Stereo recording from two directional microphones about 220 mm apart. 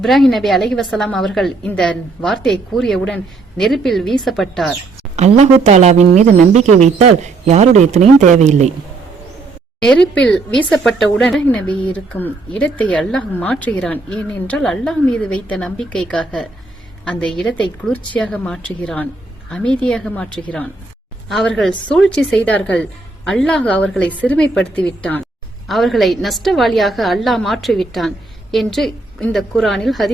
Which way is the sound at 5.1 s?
30° right (ahead or behind).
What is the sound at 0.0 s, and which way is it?
A woman's voice, centre (ahead or behind).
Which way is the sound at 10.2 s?
5° left (ahead or behind).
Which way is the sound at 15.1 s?
5° left (ahead or behind).